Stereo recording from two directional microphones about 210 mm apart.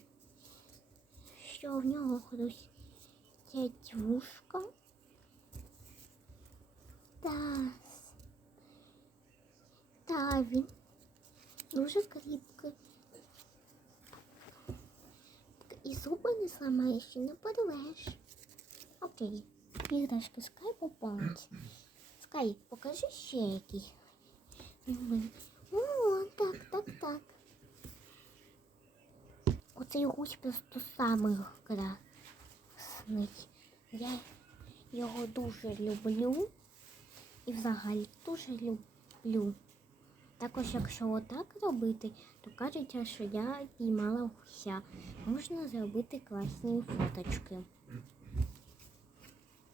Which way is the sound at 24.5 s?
10° left (ahead or behind).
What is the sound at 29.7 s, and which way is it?
Speech, 15° left (ahead or behind).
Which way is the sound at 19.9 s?
25° left (ahead or behind).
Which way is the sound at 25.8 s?
10° left (ahead or behind).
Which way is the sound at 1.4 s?
10° left (ahead or behind).